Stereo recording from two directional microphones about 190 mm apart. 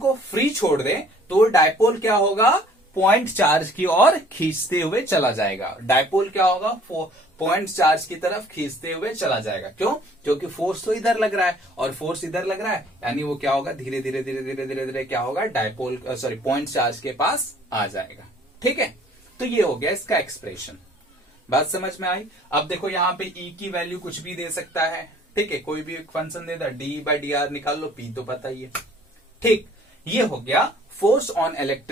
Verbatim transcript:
को फ्री छोड़ दें तो डायपोल क्या होगा, पॉइंट चार्ज की ओर खींचते हुए चला जाएगा। डायपोल क्या होगा, पॉइंट चार्ज की तरफ खींचते हुए चला जाएगा। क्यों? क्योंकि फोर्स तो इधर लग रहा है और फोर्स इधर लग रहा है, यानी वो क्या होगा, धीरे धीरे धीरे धीरे धीरे धीरे क्या होगा, डायपोल सॉरी पॉइंट चार्ज के पास आ जाएगा। ठीक है, तो ये हो गया इसका एक्सप्रेशन। बात समझ में आई? अब देखो यहाँ पे ई की वैल्यू कुछ भी दे सकता है। ठीक है, कोई भी एक फंक्शन दे दा, डी बाई डी आर निकाल लो, पी तो पता ही है। ठीक, ये हो गया फोर्स ऑन इलेक्ट्रिक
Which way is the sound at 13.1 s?
Centre (ahead or behind).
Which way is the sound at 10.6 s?
Centre (ahead or behind).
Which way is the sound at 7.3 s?
15° left (ahead or behind).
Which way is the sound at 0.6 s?
15° left (ahead or behind).